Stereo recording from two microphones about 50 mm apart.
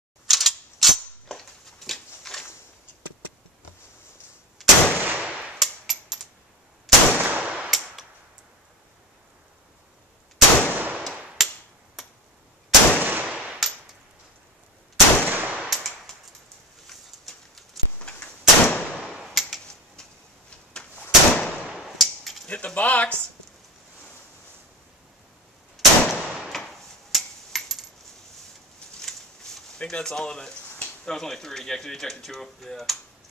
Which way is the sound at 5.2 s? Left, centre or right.
Right.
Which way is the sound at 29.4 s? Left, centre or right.
Centre.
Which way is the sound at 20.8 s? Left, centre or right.
Centre.